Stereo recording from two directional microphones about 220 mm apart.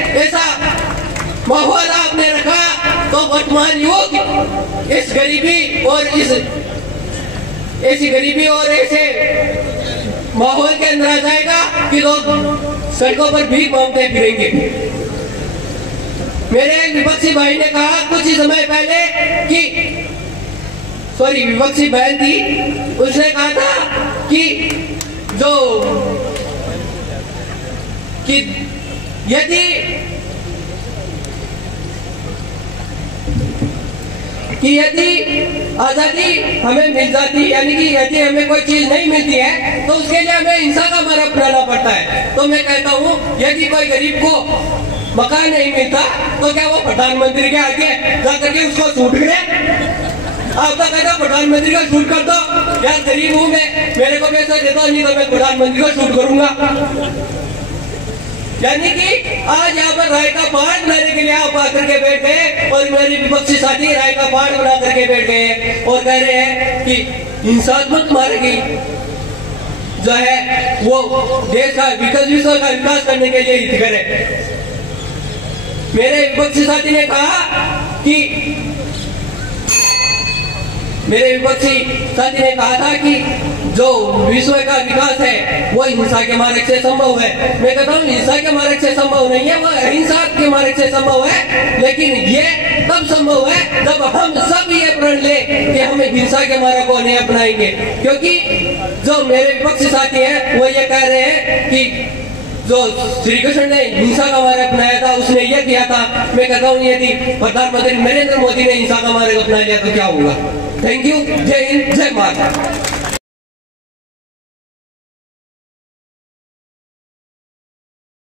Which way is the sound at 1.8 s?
50° right (ahead or behind).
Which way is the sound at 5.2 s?
50° right (ahead or behind).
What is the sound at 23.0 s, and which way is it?
A man's voice, 20° right (ahead or behind).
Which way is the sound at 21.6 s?
45° right (ahead or behind).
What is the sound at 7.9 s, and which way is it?
A man's voice, 45° right (ahead or behind).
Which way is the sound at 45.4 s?
50° right (ahead or behind).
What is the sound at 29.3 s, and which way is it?
A man's voice, 45° right (ahead or behind).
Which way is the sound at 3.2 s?
45° right (ahead or behind).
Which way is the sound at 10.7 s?
45° right (ahead or behind).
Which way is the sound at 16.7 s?
45° right (ahead or behind).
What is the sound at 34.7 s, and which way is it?
A man's voice, 45° right (ahead or behind).